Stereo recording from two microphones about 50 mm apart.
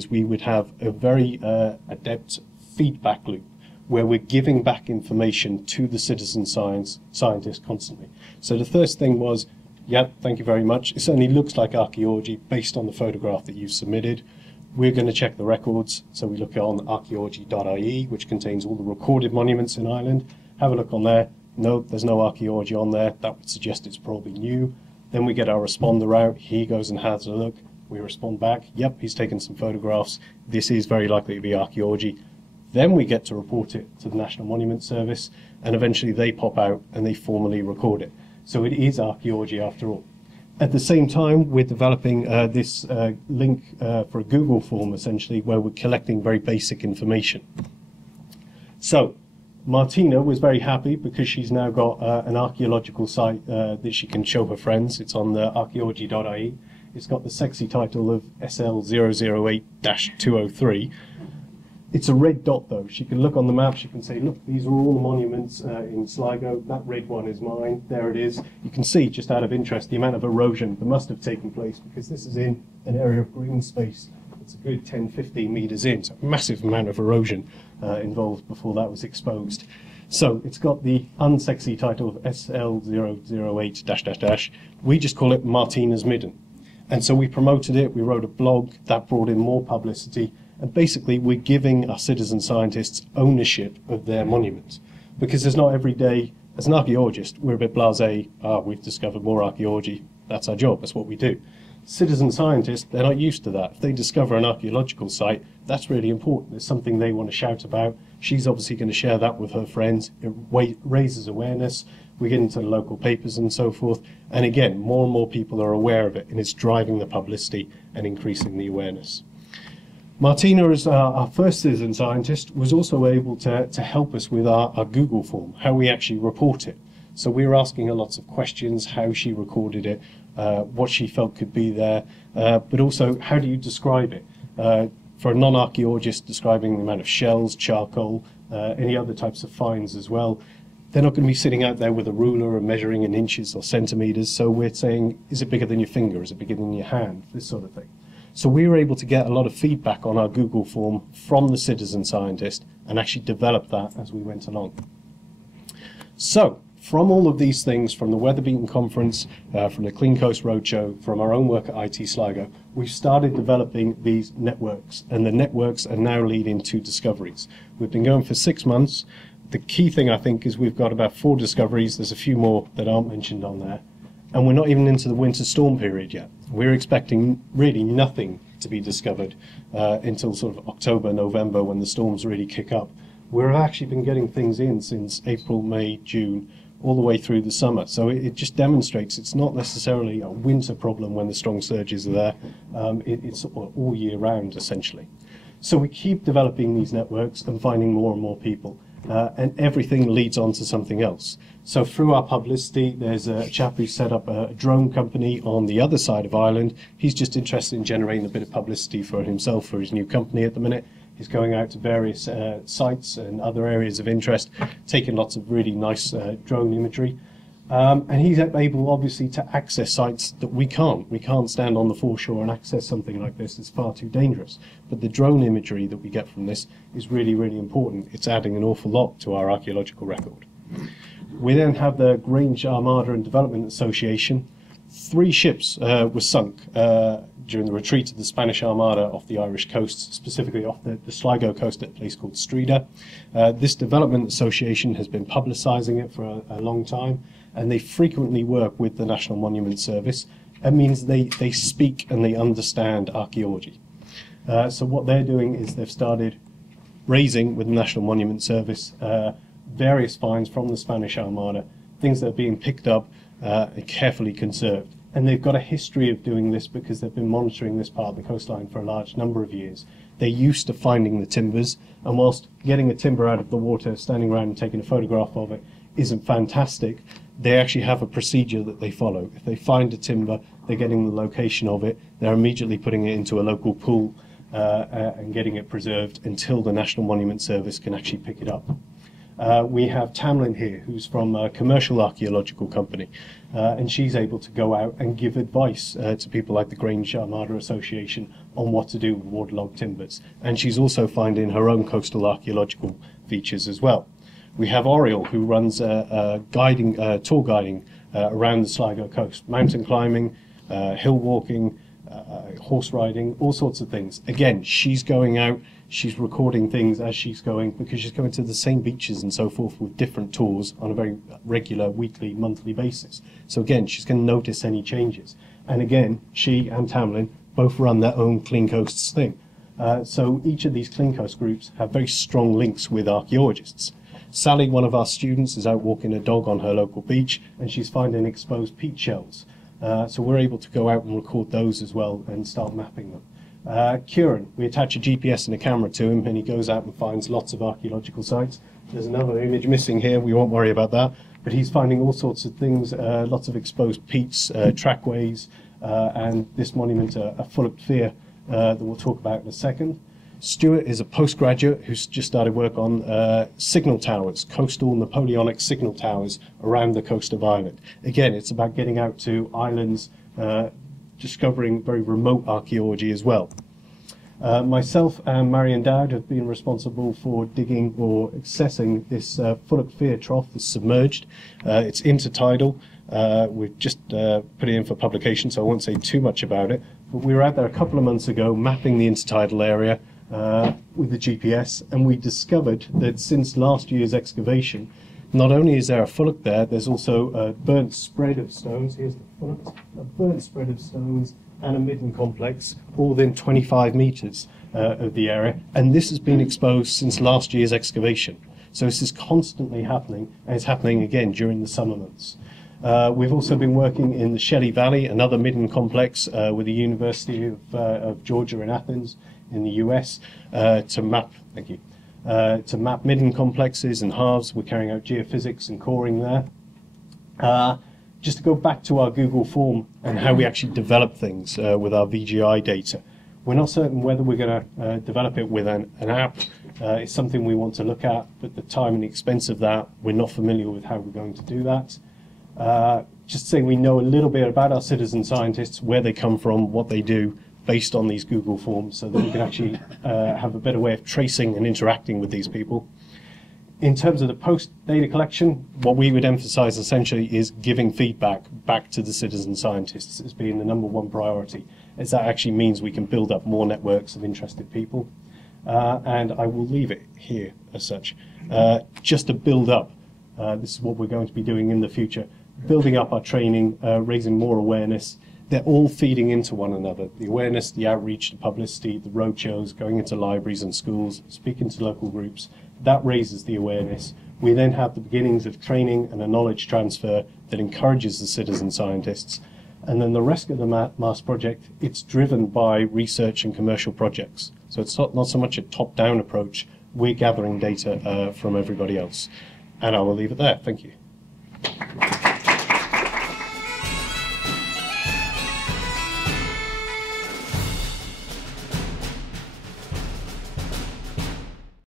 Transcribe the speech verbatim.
we would have a very uh, adept feedback loop where we're giving back information to the citizen science scientists constantly. So the first thing was, yeah, thank you very much. It certainly looks like archaeology based on the photograph that you've submitted. We're going to check the records. So we look on archaeology dot I E, which contains all the recorded monuments in Ireland. Have a look on there. No, there's no archaeology on there. That would suggest it's probably new. Then we get our responder out. He goes and has a look. We respond back. Yep, he's taken some photographs. This is very likely to be archaeology. Then we get to report it to the National Monument Service, and eventually they pop out and they formally record it. So it is archaeology after all. At the same time, we're developing uh, this uh, link uh, for a Google form, essentially, where we're collecting very basic information. So Martina was very happy because she's now got uh, an archaeological site uh, that she can show her friends. It's on the archaeology dot I E. It's got the sexy title of S L zero zero eight dash two oh three. It's a red dot though. She can look on the map, she can say, look, these are all the monuments uh, in Sligo. That red one is mine. There it is. You can see, just out of interest, the amount of erosion that must have taken place, because this is in an area of green space. It's a good ten, fifteen meters in. So a massive amount of erosion uh, involved before that was exposed. So it's got the unsexy title of S L zero zero eight dash dash dash. We just call it Martina's Midden. And so we promoted it, we wrote a blog, that brought in more publicity, and basically we're giving our citizen scientists ownership of their monuments. Because there's not every day, as an archaeologist, we're a bit blasé, ah, we've discovered more archaeology, that's our job, that's what we do. Citizen scientists, they're not used to that. If they discover an archaeological site, that's really important. It's something they want to shout about. She's obviously going to share that with her friends. It raises awareness. We get into the local papers and so forth. And again, more and more people are aware of it, and it's driving the publicity and increasing the awareness. Martina, as our, our first citizen scientist, was also able to, to help us with our, our Google form, how we actually report it. So we were asking her lots of questions, how she recorded it, uh, what she felt could be there, uh, but also how do you describe it? Uh, for a non-archaeologist, describing the amount of shells, charcoal, uh, any other types of finds as well. They're not going to be sitting out there with a ruler and measuring in inches or centimeters, so we're saying, is it bigger than your finger, is it bigger than your hand, this sort of thing. So we were able to get a lot of feedback on our Google form from the citizen scientist and actually develop that as we went along. So, from all of these things, from the Weatherbeaten Conference, uh, from the Clean Coast Roadshow, from our own work at I T Sligo, we've started developing these networks, and the networks are now leading to discoveries. We've been going for six months. The key thing, I think, is we've got about four discoveries. There's a few more that aren't mentioned on there. And we're not even into the winter storm period yet. We're expecting really nothing to be discovered uh, until sort of October, November, when the storms really kick up. We've actually been getting things in since April, May, June, all the way through the summer. So it, it just demonstrates it's not necessarily a winter problem when the strong surges are there. Um, it, it's all year round, essentially. So we keep developing these networks and finding more and more people. Uh, and everything leads on to something else. So through our publicity, there's a chap who set up a drone company on the other side of Ireland. He's just interested in generating a bit of publicity for himself, for his new company at the minute. He's going out to various uh, sites and other areas of interest, taking lots of really nice uh, drone imagery. Um, and he's able, obviously, to access sites that we can't. We can't stand on the foreshore and access something like this. It's far too dangerous. But the drone imagery that we get from this is really, really important. It's adding an awful lot to our archaeological record. We then have the Grange Armada and Development Association. Three ships uh, were sunk uh, during the retreat of the Spanish Armada off the Irish coast, specifically off the, the Sligo coast at a place called Strida. Uh, this Development Association has been publicising it for a, a long time, and they frequently work with the National Monument Service. It means they, they speak and they understand archaeology. Uh, so what they're doing is they've started raising with the National Monument Service uh, various finds from the Spanish Armada, things that are being picked up uh, and carefully conserved. And they've got a history of doing this because they've been monitoring this part of the coastline for a large number of years. They're used to finding the timbers, and whilst getting a timber out of the water, standing around and taking a photograph of it isn't fantastic, they actually have a procedure that they follow. If they find a timber, they're getting the location of it, they're immediately putting it into a local pool uh, uh, and getting it preserved until the National Monument Service can actually pick it up. Uh, we have Tamlin here, who's from a commercial archaeological company, uh, and she's able to go out and give advice uh, to people like the Grange Armada Association on what to do with waterlogged timbers. And she's also finding her own coastal archaeological features as well. We have Oriel, who runs a, a guiding, uh, tour guiding uh, around the Sligo coast, mountain climbing, uh, hill walking, uh, horse riding, all sorts of things. Again, she's going out, she's recording things as she's going, because she's going to the same beaches and so forth with different tours on a very regular weekly, monthly basis. So again, she's going to notice any changes. And again, she and Tamlin both run their own Clean Coasts thing. Uh, so each of these Clean Coast groups have very strong links with archaeologists. Sally, one of our students, is out walking a dog on her local beach, and she's finding exposed peat shells. Uh, so we're able to go out and record those as well and start mapping them. Uh, Kieran, we attach a G P S and a camera to him, and he goes out and finds lots of archaeological sites. There's another image missing here, we won't worry about that, but he's finding all sorts of things, uh, lots of exposed peats, uh, trackways, uh, and this monument, uh, a Fulop Fear, uh, that we'll talk about in a second. Stuart is a postgraduate who's just started work on uh, signal towers, coastal Napoleonic signal towers around the coast of Ireland. Again, it's about getting out to islands, uh, discovering very remote archaeology as well. Uh, myself and Marion Dowd have been responsible for digging or accessing this uh, Fulop Fear trough that's submerged. Uh, it's intertidal. Uh, we've just uh, put it in for publication, so I won't say too much about it. But we were out there a couple of months ago mapping the intertidal area uh, with the G P S, and we discovered that since last year's excavation, not only is there a Fulop there, there's also a burnt spread of stones. Here's the Fulop, a burnt spread of stones and a midden complex, all within twenty-five metres uh, of the area. And this has been exposed since last year's excavation. So this is constantly happening, and it's happening again during the summer months. Uh, we've also been working in the Shelley Valley, another midden complex uh, with the University of, uh, of Georgia in Athens in the U S uh, to map, thank you, uh, to map midden complexes and halves. We're carrying out geophysics and coring there. Uh, just to go back to our Google form and how we actually develop things uh, with our V G I data. We're not certain whether we're going to uh, develop it with an, an app. Uh, it's something we want to look at, but the time and the expense of that, we're not familiar with how we're going to do that. Uh, just saying we know a little bit about our citizen scientists, where they come from, what they do, based on these Google forms, so that we can actually uh, have a better way of tracing and interacting with these people. In terms of the post data collection, what we would emphasize essentially is giving feedback back to the citizen scientists as being the number one priority, as that actually means we can build up more networks of interested people. Uh, and I will leave it here as such, uh, just to build up. Uh, this is what we're going to be doing in the future, building up our training, uh, raising more awareness. They're all feeding into one another. The awareness, the outreach, the publicity, the roadshows, going into libraries and schools, speaking to local groups, that raises the awareness. We then have the beginnings of training and a knowledge transfer that encourages the citizen scientists. And then the rest of the MASS project, it's driven by research and commercial projects. So it's not, not so much a top-down approach. We're gathering data uh, from everybody else. And I will leave it there. Thank you.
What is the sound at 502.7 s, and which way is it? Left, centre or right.
Clapping, left.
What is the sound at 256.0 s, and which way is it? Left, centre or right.
Speech, centre.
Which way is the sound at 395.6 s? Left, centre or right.
Centre.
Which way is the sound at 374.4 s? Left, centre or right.
Centre.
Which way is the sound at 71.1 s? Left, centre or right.
Left.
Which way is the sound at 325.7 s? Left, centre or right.
Centre.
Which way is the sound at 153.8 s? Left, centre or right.
Centre.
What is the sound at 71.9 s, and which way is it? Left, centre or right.
Speech, left.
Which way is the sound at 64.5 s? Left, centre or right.
Left.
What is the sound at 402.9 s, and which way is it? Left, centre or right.
Speech, left.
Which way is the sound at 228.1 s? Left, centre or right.
Centre.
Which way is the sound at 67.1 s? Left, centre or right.
Left.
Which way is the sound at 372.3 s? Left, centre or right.
Centre.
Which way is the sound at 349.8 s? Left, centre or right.
Left.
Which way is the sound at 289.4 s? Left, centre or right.
Centre.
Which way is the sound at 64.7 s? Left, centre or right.
Left.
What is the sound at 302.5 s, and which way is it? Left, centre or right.
Speech, centre.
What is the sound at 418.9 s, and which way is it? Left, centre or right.
Speech, centre.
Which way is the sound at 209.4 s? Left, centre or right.
Centre.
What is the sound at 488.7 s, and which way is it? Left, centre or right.
Speech, centre.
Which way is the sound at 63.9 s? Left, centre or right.
Left.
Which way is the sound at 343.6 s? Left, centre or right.
Centre.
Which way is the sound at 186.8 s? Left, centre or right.
Centre.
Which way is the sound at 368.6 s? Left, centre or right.
Centre.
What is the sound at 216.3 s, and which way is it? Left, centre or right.
Speech, centre.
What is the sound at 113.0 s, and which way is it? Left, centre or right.
Speech, centre.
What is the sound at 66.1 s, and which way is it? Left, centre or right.
Speech, left.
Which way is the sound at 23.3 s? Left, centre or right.
Centre.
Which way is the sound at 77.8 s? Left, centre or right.
Centre.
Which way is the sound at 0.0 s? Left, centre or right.
Centre.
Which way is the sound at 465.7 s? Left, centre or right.
Centre.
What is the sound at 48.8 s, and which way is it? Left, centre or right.
Speech, centre.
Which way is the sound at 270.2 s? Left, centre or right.
Centre.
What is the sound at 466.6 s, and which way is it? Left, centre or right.
Speech, centre.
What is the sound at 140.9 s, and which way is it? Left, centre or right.
Speech, centre.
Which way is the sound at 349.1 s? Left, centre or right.
Left.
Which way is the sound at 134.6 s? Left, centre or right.
Centre.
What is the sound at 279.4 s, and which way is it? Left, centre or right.
Speech, centre.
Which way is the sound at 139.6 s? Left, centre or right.
Centre.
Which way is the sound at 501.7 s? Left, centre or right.
Left.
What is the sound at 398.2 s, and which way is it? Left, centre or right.
Speech, left.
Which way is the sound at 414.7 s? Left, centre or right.
Centre.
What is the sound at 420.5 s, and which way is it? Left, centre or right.
Speech, centre.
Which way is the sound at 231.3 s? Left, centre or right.
Centre.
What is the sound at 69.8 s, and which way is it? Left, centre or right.
Speech, centre.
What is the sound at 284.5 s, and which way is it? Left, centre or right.
Speech, centre.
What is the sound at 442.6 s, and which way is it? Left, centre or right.
Speech, centre.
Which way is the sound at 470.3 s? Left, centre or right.
Centre.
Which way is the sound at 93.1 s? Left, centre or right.
Centre.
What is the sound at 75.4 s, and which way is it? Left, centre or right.
Speech, left.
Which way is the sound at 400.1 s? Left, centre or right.
Left.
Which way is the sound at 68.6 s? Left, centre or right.
Left.